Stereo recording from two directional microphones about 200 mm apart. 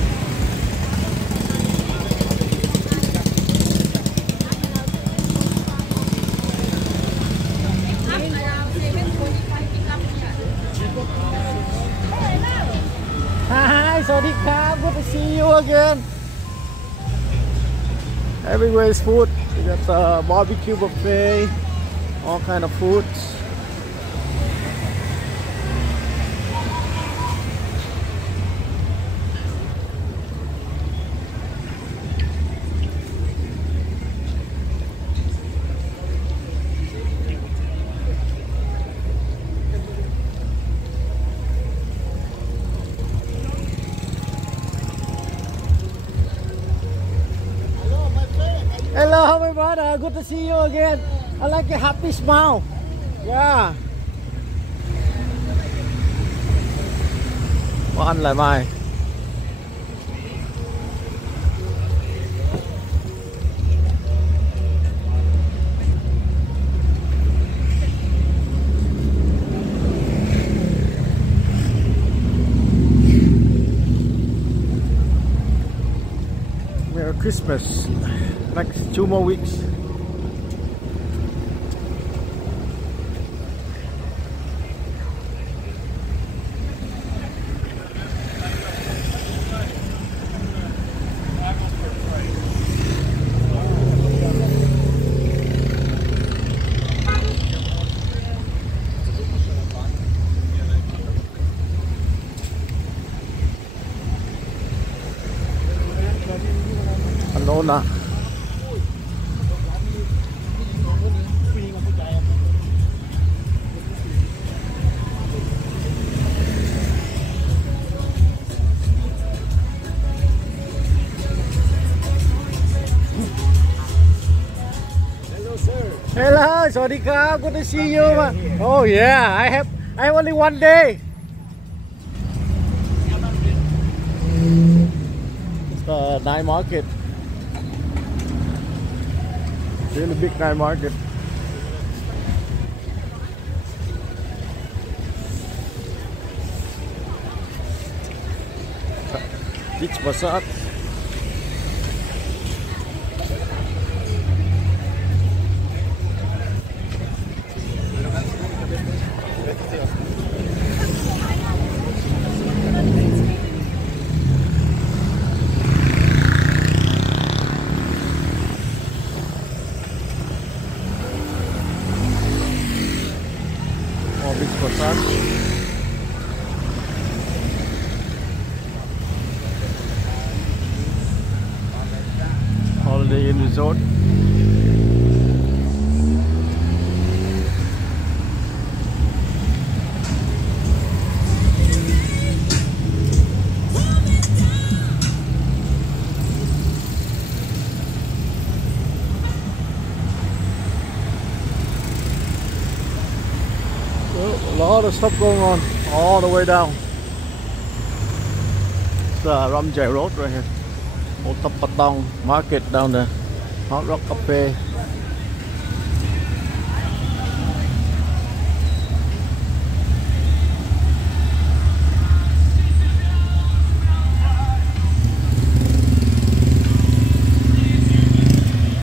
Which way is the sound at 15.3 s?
25° right (ahead or behind).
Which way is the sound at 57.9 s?
Centre (ahead or behind).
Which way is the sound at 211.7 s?
20° right (ahead or behind).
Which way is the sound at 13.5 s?
30° right (ahead or behind).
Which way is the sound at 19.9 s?
25° right (ahead or behind).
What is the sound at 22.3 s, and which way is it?
Speech, 20° right (ahead or behind).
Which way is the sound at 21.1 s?
35° right (ahead or behind).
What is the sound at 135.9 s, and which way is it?
Speech, 25° left (ahead or behind).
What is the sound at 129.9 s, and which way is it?
A man's voice, 10° left (ahead or behind).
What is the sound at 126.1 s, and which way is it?
Speech, 15° right (ahead or behind).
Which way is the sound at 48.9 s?
20° right (ahead or behind).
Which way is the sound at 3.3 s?
55° left (ahead or behind).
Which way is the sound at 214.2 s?
20° right (ahead or behind).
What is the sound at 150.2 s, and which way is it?
Speech, centre (ahead or behind).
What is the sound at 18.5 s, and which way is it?
Speech, 10° right (ahead or behind).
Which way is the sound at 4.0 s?
40° left (ahead or behind).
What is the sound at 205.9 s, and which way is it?
Speech, 15° right (ahead or behind).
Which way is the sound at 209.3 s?
5° right (ahead or behind).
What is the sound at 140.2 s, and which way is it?
Speech, 15° right (ahead or behind).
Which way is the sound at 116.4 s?
55° left (ahead or behind).